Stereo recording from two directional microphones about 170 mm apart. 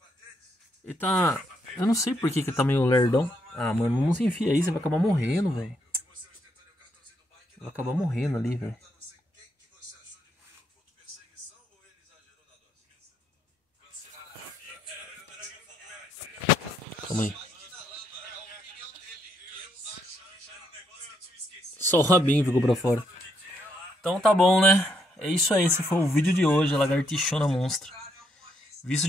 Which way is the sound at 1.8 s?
20° left (ahead or behind).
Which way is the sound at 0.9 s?
10° left (ahead or behind).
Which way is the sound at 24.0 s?
Centre (ahead or behind).